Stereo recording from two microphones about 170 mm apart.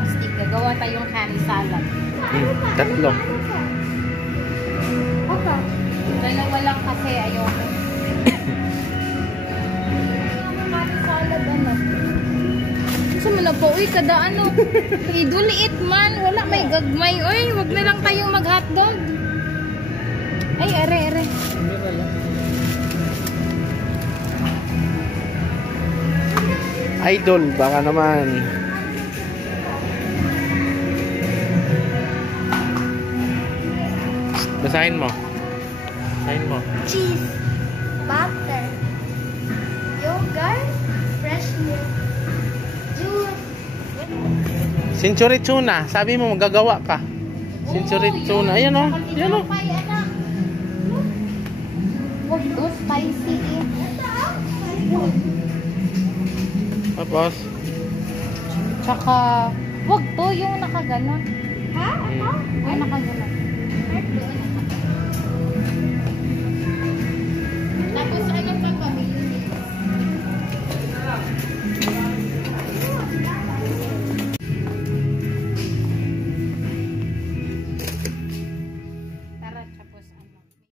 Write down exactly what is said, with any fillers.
Stick, gagawa tayong honey salad. Hmm, tatlo. Okay. Dalawa lang kasi ayoko. Honey salad ano? Gusto mo na po, uy, kada ano. Iduliit man, wala may gagmay. Uy, wag na lang tayong mag-hotdog. Ay, are, are. Idol, baka naman. Basahin mo. Basahin mo. Cheese, butter, yogurt, fresh milk, juice. Century tuna. Sabi mo magagawa ka. Century tuna. Ayan o. Ayan o. Wag do, spicy eh. Tapos? Tsaka, wag to, yung nakaganon. Ha? Ano? Hmm. Yung nakaganon. Tapos ano pa pamilya? Tara, tapos ano?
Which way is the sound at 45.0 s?
20° right (ahead or behind).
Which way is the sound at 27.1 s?
5° right (ahead or behind).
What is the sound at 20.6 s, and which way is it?
Music, 50° right (ahead or behind).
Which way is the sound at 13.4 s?
60° right (ahead or behind).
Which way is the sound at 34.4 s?
5° right (ahead or behind).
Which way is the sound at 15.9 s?
25° right (ahead or behind).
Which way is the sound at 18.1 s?
25° right (ahead or behind).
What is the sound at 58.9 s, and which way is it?
Speech, 15° left (ahead or behind).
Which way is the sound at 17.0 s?
5° right (ahead or behind).